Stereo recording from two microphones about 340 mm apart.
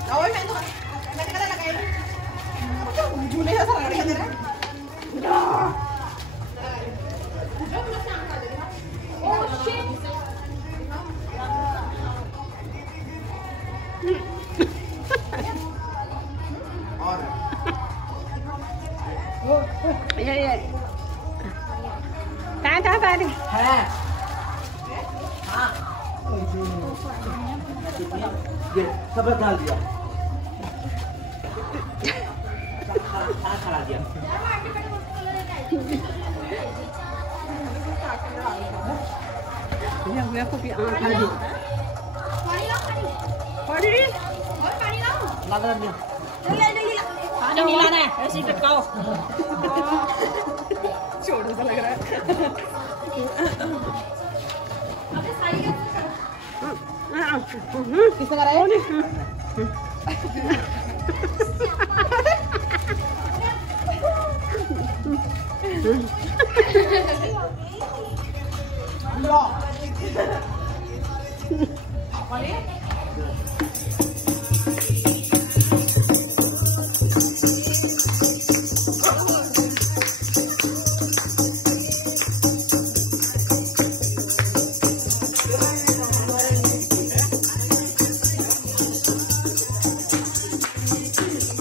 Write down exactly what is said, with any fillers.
Iya, iya. Tahan, tahan, tahan. Hah? Hah? Dia, sabar dah dia. Salah salah dia. Ini gue aku pi angkat tadi. Pani lau, pani. Pani ni? Oh, pani lau. Ladan dia. Jangan, jangan. पानी नहीं लाना है, ऐसे ही टपकाओ। छोटा सा लग रहा है। अपने साड़ी का किसने करा है?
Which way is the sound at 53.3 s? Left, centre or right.
Centre.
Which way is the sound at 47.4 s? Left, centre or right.
Centre.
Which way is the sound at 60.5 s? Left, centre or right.
Centre.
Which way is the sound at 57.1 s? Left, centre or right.
Centre.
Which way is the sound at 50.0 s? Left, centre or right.
Centre.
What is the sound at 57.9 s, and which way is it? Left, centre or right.
Speech, centre.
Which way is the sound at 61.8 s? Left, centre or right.
Centre.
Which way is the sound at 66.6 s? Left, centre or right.
Left.